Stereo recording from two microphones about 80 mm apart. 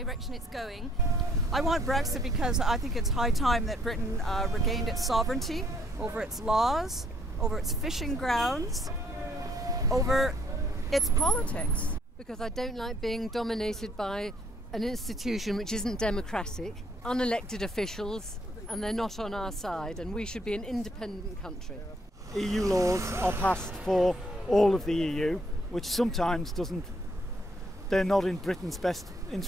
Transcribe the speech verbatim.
direction it's going. I want Brexit because I think it's high time that Britain uh, regained its sovereignty over its laws, over its fishing grounds, over its politics. Because I don't like being dominated by an institution which isn't democratic, unelected officials, and they're not on our side, and we should be an independent country. E U laws are passed for all of the E U, which sometimes doesn't, they're not in Britain's best interest.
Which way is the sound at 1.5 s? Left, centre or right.
Centre.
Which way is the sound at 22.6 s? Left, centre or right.
Right.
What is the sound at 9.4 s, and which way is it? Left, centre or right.
Vehicle, right.